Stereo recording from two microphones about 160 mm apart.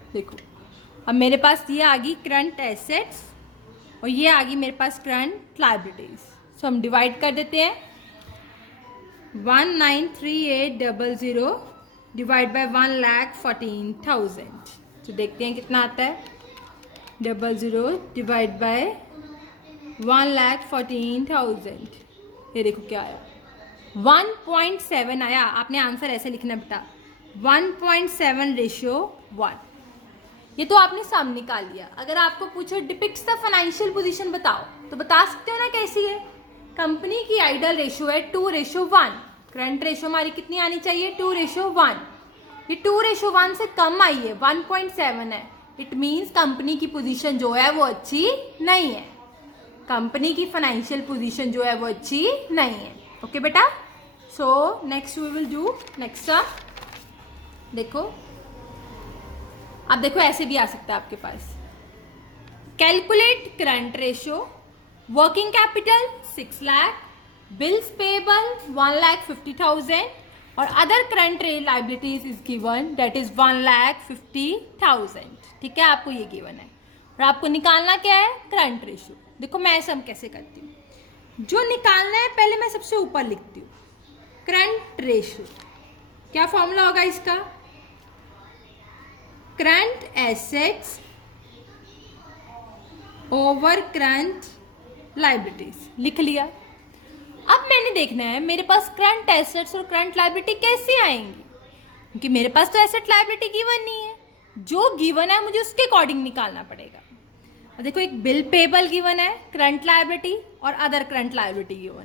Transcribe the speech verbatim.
देखो अब मेरे पास ये आ गई करंट एसेट्स और ये आ गई मेरे पास करंट लायबिलिटीज। सो हम डिवाइड कर देते हैं, one nine three eight double zero divide by one lakh fourteen thousand. तो देखते हैं कितना आता है, double zero divide by one lakh fourteen thousand. ये देखो क्या आया, वन पॉइंट सेवन आया। आपने आंसर ऐसे लिखना बेटा, one point seven ratio one. ये तो आपने सम निकाल लिया। अगर आपको पूछो डिपिक्ट्स द फाइनेंशियल पोजीशन बताओ, तो बता सकते हो ना कैसी है। कंपनी की आइडल रेशियो है two ratio one, current ratio हमारी कितनी आनी चाहिए, टू रेशियो वन। ये टू रेशियो वन से कम आई है, वन पॉइंट सेवन है। इट मीन्स कंपनी की पोजीशन जो है वो अच्छी नहीं है, कंपनी की फाइनेंशियल पोजीशन जो है वो अच्छी नहीं है। ओके बेटा, so next we will do next sum. देखो अब देखो ऐसे भी आ सकता है आपके पास, calculate current ratio, working capital six lakh, bills payable one lakh fifty thousand और other current liabilities is given that is one lakh fifty thousand. ठीक है, आपको ये गिवन है और आपको निकालना क्या है, करंट रेशियो। देखो मैं सम कैसे करती हूँ, जो निकालना है पहले मैं सबसे ऊपर लिखती हूँ करंट रेशियो। क्या फॉर्मूला होगा इसका, current assets over current liabilities, लिख लिया। अब मैंने देखना है मेरे पास करंट एसेट्स और करंट लायबिलिटी कैसे आएंगी, क्योंकि मेरे पास तो एसेट लायबिलिटी गिवन नहीं है। जो गिवन है मुझे उसके अकॉर्डिंग निकालना पड़ेगा। देखो एक बिल पेबल गिवन है, करंट लायबिलिटी और अदर करंट लायबिलिटी गिवन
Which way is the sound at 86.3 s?
75° left (ahead or behind).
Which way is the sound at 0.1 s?
30° left (ahead or behind).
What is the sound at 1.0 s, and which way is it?
A woman's voice, 40° left (ahead or behind).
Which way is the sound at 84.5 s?
70° left (ahead or behind).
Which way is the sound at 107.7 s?
60° left (ahead or behind).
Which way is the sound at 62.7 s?
50° left (ahead or behind).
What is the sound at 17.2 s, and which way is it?
A woman's voice, 45° left (ahead or behind).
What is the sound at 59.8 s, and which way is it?
A woman's voice, 30° left (ahead or behind).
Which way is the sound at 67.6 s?
30° left (ahead or behind).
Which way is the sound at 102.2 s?
55° left (ahead or behind).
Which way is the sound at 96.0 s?
40° left (ahead or behind).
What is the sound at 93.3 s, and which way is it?
A woman's voice, 70° left (ahead or behind).